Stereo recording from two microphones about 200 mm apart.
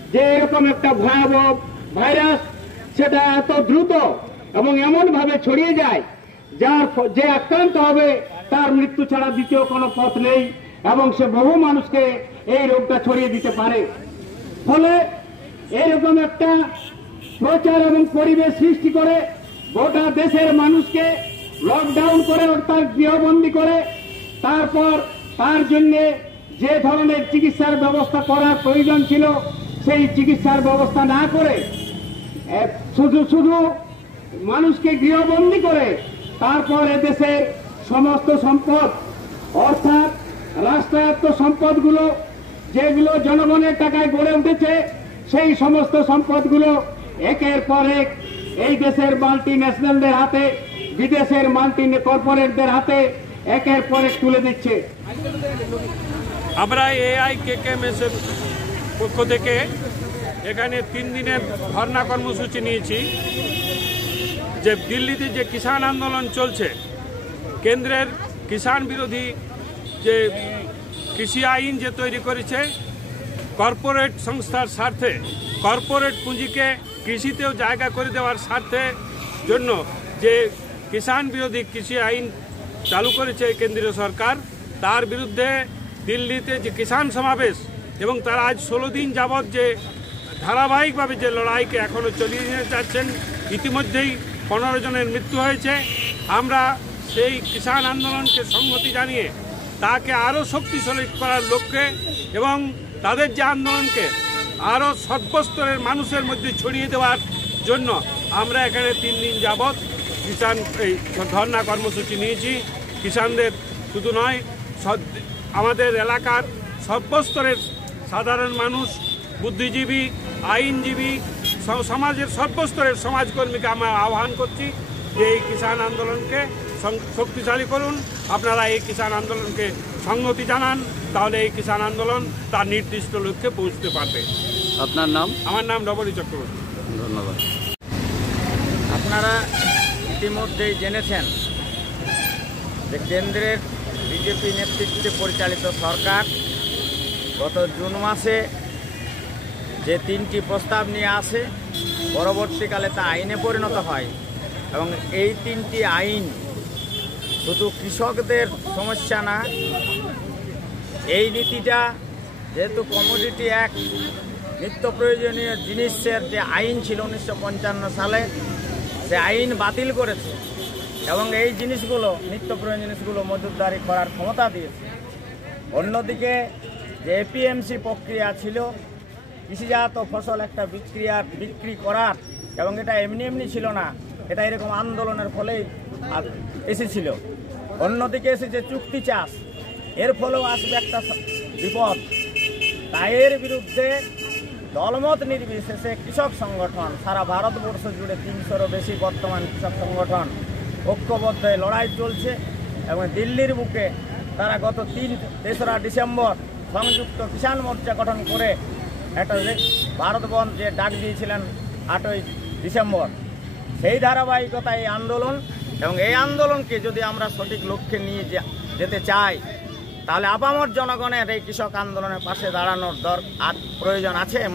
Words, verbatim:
যে এরকম একটা ভয়াবহ ভাইরাস সেটা এত দ্রুত এবং এমন ভাবে ছড়িয়ে যায় যার যে আক্রান্ত হবে তার মৃত্যু ছাড়া দ্বিতীয় কোনো পথ নেই এবং সে বহু মানুষকে এই রোগটা ছড়িয়ে দিতে পারে। ফলে এইরকম একটা প্রচার এবং পরিবেশ সৃষ্টি করে গোটা দেশের মানুষকে লকডাউন করে অর্থাৎ গৃহবন্দী করে তারপর তার জন্য যে ধরনের চিকিৎসার ব্যবস্থা করার প্রয়োজন ছিল সেই চিকিৎসার ব্যবস্থা না করে শুধু শুধু মানুষকে গৃহবন্দী করে তারপর এদেশের সমস্ত সম্পদ অর্থাৎ রাষ্ট্রায়ত্ত সম্পদগুলো যেগুলো জনগণের টাকায় গড়ে উঠেছে সেই সমস্ত সম্পদগুলো একের পর এক এই দেশের মাল্টি ন্যাশনালদের হাতে বিদেশের মাল্টি কর্পোরেটদের হাতে একের পর এক তুলে দিচ্ছে। আমরা এআইকেকেএমএস এর পক্ষ থেকে এখানে তিন দিনের ধর্ণা কর্মসূচি নিয়েছি যে দিল্লিতে যে কিষাণ আন্দোলন চলছে, কেন্দ্রের কিষাণ বিরোধী যে কৃষি আইন যে তৈরি করেছে কর্পোরেট সংস্থার স্বার্থে, কর্পোরেট পুঁজিকে কৃষিতেও জায়গা করে দেওয়ার স্বার্থে জন্য যে কিষাণ বিরোধী কৃষি আইন চালু করেছে কেন্দ্রীয় সরকার, তার বিরুদ্ধে দিল্লিতে যে কিষাণ সমাবেশ এবং তারা আজ ষোলো দিন যাবৎ যে ধারাবাহিকভাবে যে লড়াইকে এখনও চালিয়ে নিয়ে যাচ্ছেন, ইতিমধ্যেই পনেরো জনের মৃত্যু হয়েছে। আমরা সেই কিষাণ আন্দোলনকে সংহতি জানিয়ে তাকে আরও শক্তিশালী করার লক্ষ্যে এবং তাদের যে আন্দোলনকে আরও সর্বস্তরের মানুষের মধ্যে ছড়িয়ে দেওয়ার জন্য আমরা এখানে তিন দিন যাবৎ কিষাণ এই ধর্ণা কর্মসূচি নিয়েছি। কিষাণদের শুধু নয়, আমাদের এলাকার সর্বস্তরের সাধারণ মানুষ, বুদ্ধিজীবী, আইনজীবী, সমাজের সর্বস্তরের সমাজকর্মীকে আমরা আহ্বান করছি যে এই কিষাণ আন্দোলনকে শক্তিশালী করুন। আপনারা এই কিষাণ আন্দোলনকে সংহতি জানান, তাহলে এই কিষাণ আন্দোলন তার নির্দিষ্ট লক্ষ্যে পৌঁছতে পারবে। আপনার নাম? আমার নাম ডবলি চক্রবর্তী। ধন্যবাদ। আপনারা ইতিমধ্যেই জেনেছেন যে কেন্দ্রের বিজেপি নেতৃত্বে পরিচালিত সরকার গত জুন মাসে যে তিনটি প্রস্তাব নিয়ে আসে, পরবর্তীকালে তা আইনে পরিণত হয় এবং এই তিনটি আইন শুধু কৃষকদের সমস্যা না, এই নীতিটা যেহেতু কমোডিটি অ্যাক্ট নিত্য প্রয়োজনীয় জিনিসের যে আইন ছিল উনিশশো পঞ্চান্ন সালে, সে আইন বাতিল করেছে এবং এই জিনিসগুলো নিত্য প্রয়োজনীয় জিনিসগুলো মজুতদারি করার ক্ষমতা দিয়েছে। অন্যদিকে যে এপিএমসি প্রক্রিয়া ছিল, কৃষিজাত ফসল একটা বিক্রিয়ার বিক্রি করার, এবং এটা এমনি এমনি ছিল না, এটা এরকম আন্দোলনের ফলেই এসেছিল। অন্যদিকে এসেছে চুক্তি চাষ, এর ফলেও আসবে একটা বিপদ। তাই এর বিরুদ্ধে দলমত নির্বিশেষে কৃষক সংগঠন সারা ভারতবর্ষ জুড়ে তিনশোরও বেশি বর্তমান কৃষক সংগঠন ঐক্যবদ্ধ লড়াই চলছে এবং দিল্লির বুকে তারা গত তিন তেসরা ডিসেম্বর সংযুক্ত কিষাণ মোর্চা গঠন করে একটা ভারত বন্ধ যে ডাক দিয়েছিলেন আটই ডিসেম্বর, সেই ধারাবাহিকতা এই আন্দোলন। এবং এই আন্দোলনকে যদি আমরা সঠিক লক্ষ্যে নিয়ে যেতে চাই তাহলে আপামর জনগণের এই কৃষক আন্দোলনের পাশে দাঁড়ানোর দরকার প্রয়োজন আছে।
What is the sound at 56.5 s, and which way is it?
Speech, 5° left (ahead or behind).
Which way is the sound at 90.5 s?
5° left (ahead or behind).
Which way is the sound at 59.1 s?
Centre (ahead or behind).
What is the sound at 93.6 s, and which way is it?
Speech, centre (ahead or behind).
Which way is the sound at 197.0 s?
10° right (ahead or behind).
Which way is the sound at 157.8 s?
5° right (ahead or behind).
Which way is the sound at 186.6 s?
15° right (ahead or behind).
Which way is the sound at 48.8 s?
35° left (ahead or behind).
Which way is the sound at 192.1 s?
55° right (ahead or behind).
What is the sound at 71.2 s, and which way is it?
Speech, centre (ahead or behind).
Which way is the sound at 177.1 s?
10° right (ahead or behind).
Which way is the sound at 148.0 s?
5° right (ahead or behind).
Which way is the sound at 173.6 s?
15° right (ahead or behind).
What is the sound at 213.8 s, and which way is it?
A man's voice, 10° right (ahead or behind).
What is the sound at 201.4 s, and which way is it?
Speech, 10° right (ahead or behind).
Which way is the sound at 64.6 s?
5° left (ahead or behind).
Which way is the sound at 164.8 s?
10° right (ahead or behind).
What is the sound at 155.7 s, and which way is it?
Speech, 5° right (ahead or behind).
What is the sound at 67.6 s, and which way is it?
Speech, 5° left (ahead or behind).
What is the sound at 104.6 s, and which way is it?
Speech, centre (ahead or behind).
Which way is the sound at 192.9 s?
15° right (ahead or behind).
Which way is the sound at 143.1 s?
5° right (ahead or behind).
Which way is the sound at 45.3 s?
35° left (ahead or behind).